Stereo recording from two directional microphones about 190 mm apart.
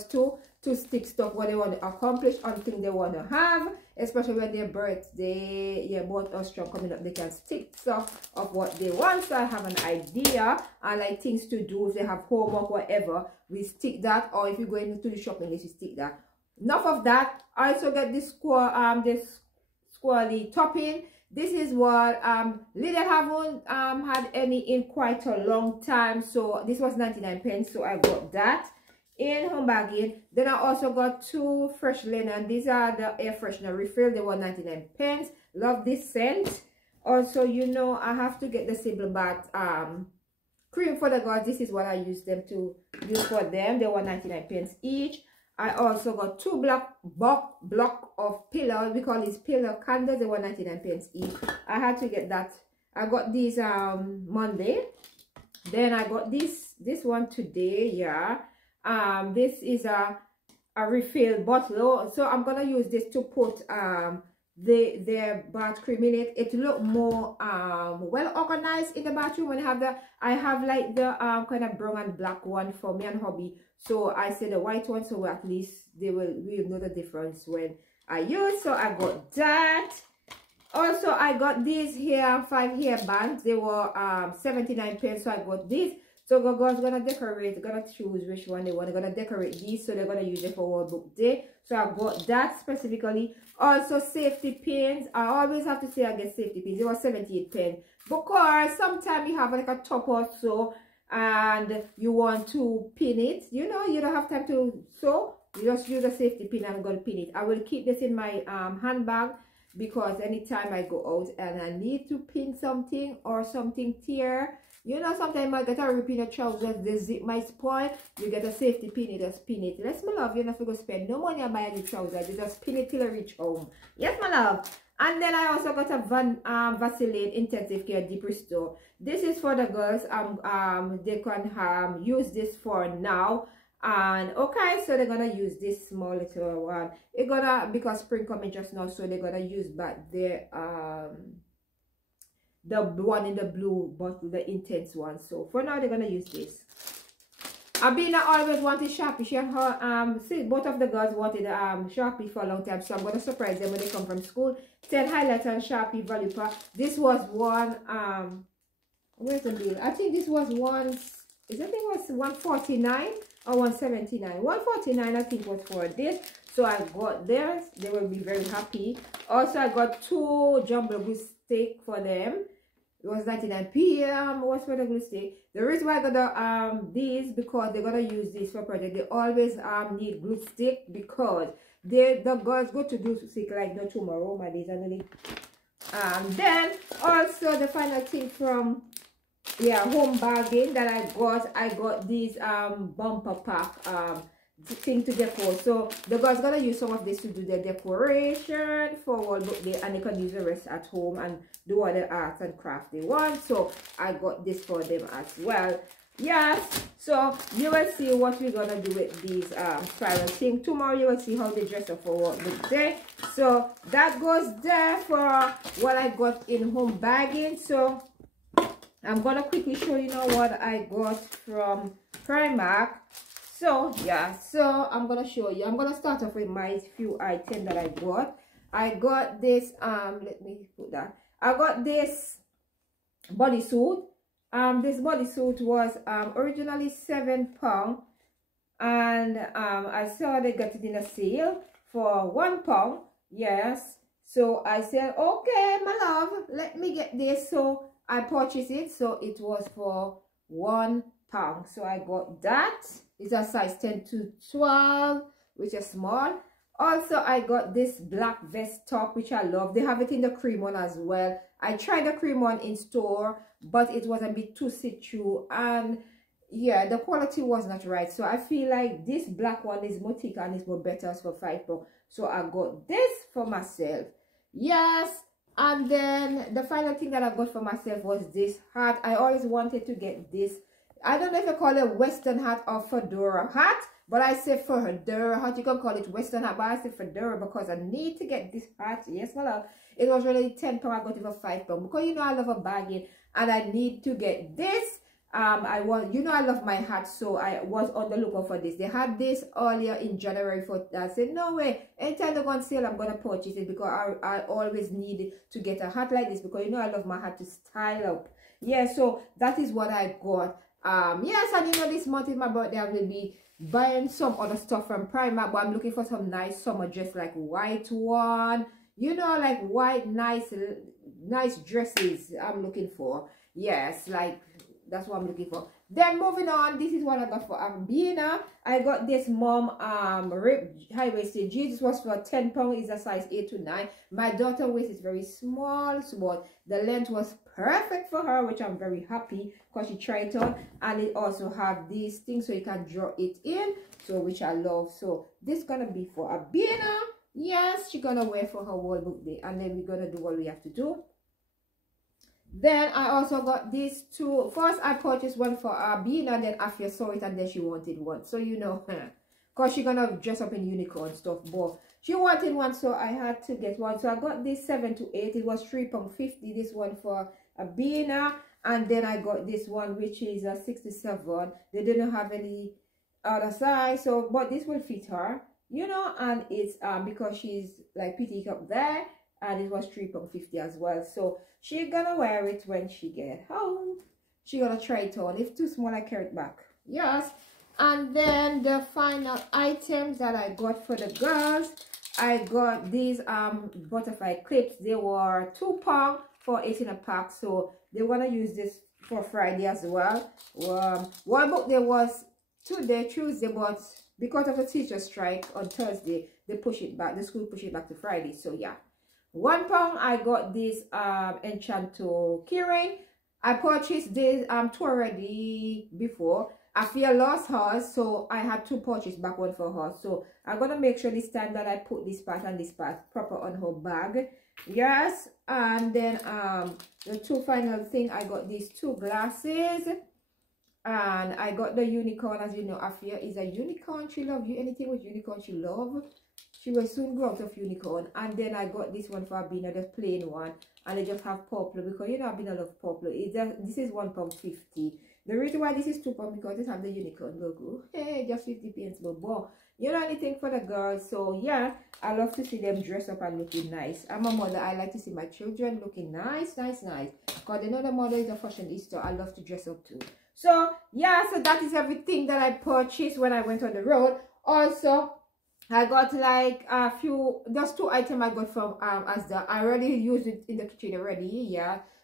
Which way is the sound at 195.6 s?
15° left (ahead or behind).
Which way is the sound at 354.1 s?
10° left (ahead or behind).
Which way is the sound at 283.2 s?
15° left (ahead or behind).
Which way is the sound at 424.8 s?
15° left (ahead or behind).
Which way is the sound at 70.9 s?
10° left (ahead or behind).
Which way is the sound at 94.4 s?
10° left (ahead or behind).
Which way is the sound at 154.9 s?
10° left (ahead or behind).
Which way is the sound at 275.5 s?
25° left (ahead or behind).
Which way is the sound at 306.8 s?
15° left (ahead or behind).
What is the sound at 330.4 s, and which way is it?
A woman's voice, 10° left (ahead or behind).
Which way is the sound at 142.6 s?
10° left (ahead or behind).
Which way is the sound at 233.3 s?
10° left (ahead or behind).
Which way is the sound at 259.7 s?
15° left (ahead or behind).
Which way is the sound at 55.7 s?
10° left (ahead or behind).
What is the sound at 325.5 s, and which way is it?
A woman's voice, 15° left (ahead or behind).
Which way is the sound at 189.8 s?
10° left (ahead or behind).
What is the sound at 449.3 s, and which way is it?
Speech, 10° left (ahead or behind).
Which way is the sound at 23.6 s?
10° left (ahead or behind).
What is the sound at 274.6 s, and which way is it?
Child singing, 25° left (ahead or behind).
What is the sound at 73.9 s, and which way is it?
A woman's voice, 10° left (ahead or behind).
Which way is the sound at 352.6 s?
25° left (ahead or behind).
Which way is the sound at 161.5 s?
10° left (ahead or behind).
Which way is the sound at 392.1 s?
15° left (ahead or behind).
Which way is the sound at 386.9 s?
25° left (ahead or behind).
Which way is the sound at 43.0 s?
25° left (ahead or behind).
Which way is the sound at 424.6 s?
10° right (ahead or behind).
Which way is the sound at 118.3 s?
10° left (ahead or behind).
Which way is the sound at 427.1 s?
15° left (ahead or behind).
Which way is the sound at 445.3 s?
10° left (ahead or behind).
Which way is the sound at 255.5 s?
15° left (ahead or behind).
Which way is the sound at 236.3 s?
10° left (ahead or behind).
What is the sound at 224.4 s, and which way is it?
A woman's voice, 15° left (ahead or behind).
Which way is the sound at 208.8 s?
5° left (ahead or behind).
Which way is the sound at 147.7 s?
10° left (ahead or behind).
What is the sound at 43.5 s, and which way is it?
Speech, 10° left (ahead or behind).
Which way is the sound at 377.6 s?
15° left (ahead or behind).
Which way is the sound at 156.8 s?
10° left (ahead or behind).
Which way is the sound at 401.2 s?
15° left (ahead or behind).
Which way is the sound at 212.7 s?
10° left (ahead or behind).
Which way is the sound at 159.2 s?
25° left (ahead or behind).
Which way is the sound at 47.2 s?
10° left (ahead or behind).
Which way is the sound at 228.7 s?
15° left (ahead or behind).